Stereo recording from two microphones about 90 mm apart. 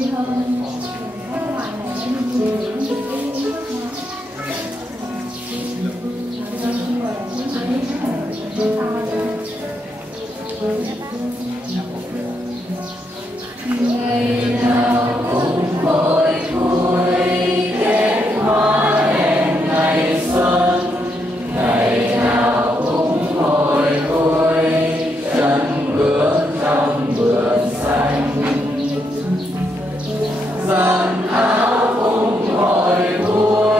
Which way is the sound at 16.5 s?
25° right (ahead or behind).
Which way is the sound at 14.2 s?
20° right (ahead or behind).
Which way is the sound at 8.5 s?
25° right (ahead or behind).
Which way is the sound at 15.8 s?
25° right (ahead or behind).